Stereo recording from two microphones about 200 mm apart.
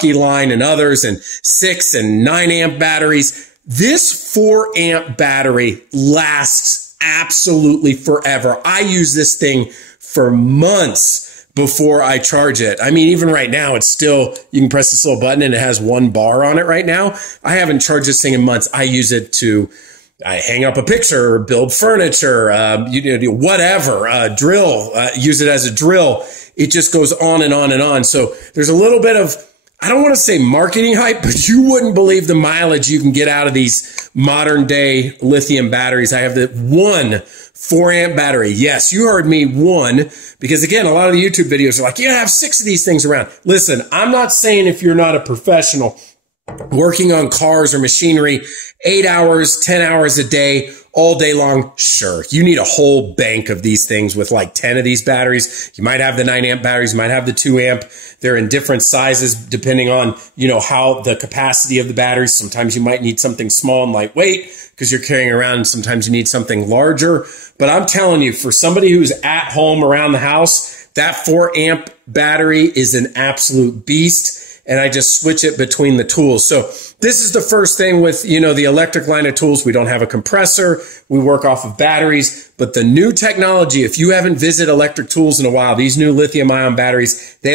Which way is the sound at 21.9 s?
50° right (ahead or behind).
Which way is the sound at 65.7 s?
55° right (ahead or behind).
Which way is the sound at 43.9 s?
50° right (ahead or behind).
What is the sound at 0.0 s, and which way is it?
Speech, 55° right (ahead or behind).